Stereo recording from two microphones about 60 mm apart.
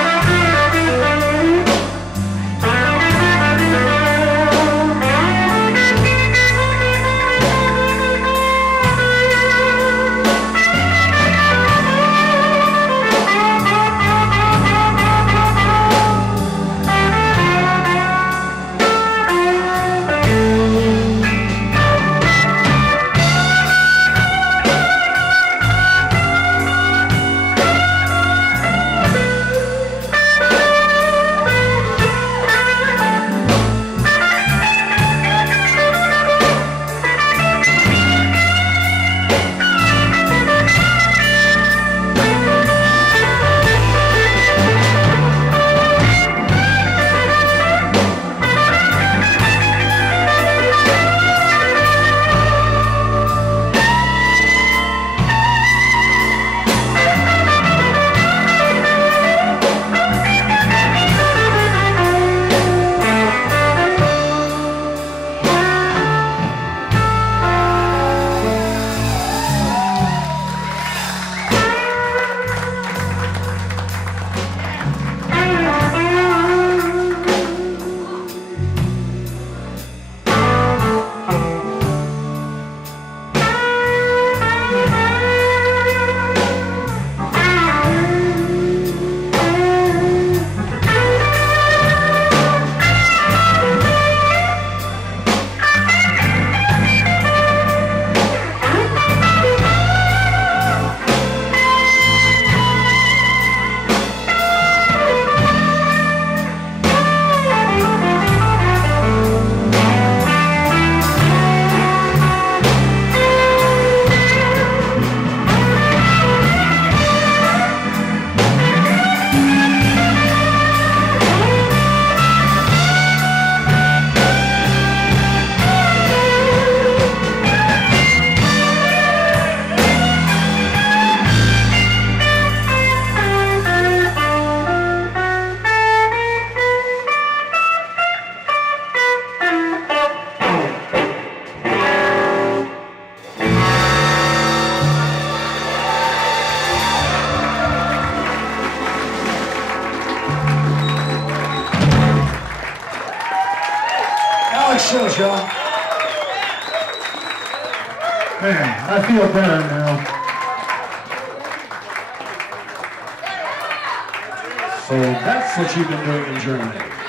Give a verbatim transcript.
Show, Sean. Man, I feel better now. So that's what you've been doing in Germany.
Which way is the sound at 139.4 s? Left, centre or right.
Centre.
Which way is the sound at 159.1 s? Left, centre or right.
Centre.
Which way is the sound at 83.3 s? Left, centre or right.
Centre.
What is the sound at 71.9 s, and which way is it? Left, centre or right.
Music, centre.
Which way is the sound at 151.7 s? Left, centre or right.
Centre.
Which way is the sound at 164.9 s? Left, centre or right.
Centre.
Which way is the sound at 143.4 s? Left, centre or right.
Centre.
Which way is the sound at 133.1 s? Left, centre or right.
Centre.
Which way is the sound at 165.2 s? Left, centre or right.
Centre.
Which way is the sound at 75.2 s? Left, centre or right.
Centre.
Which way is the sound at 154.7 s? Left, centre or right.
Centre.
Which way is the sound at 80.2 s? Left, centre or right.
Centre.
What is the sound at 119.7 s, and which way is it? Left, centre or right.
Music, centre.